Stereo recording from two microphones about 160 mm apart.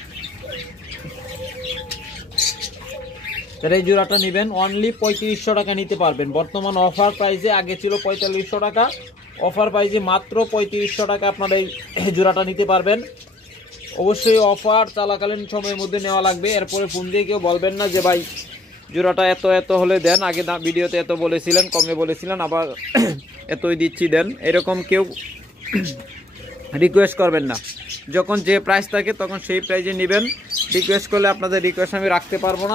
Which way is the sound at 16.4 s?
40° left (ahead or behind).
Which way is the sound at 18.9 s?
Centre (ahead or behind).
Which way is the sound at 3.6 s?
30° left (ahead or behind).